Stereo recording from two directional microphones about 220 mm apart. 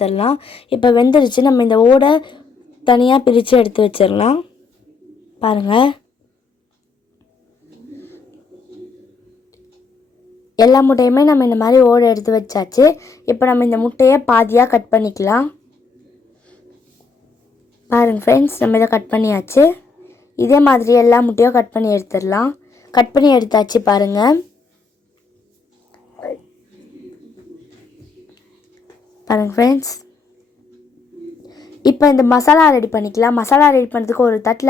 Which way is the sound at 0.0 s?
25° left (ahead or behind).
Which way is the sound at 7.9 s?
10° left (ahead or behind).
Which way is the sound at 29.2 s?
15° left (ahead or behind).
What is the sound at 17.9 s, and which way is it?
A woman's voice, 10° left (ahead or behind).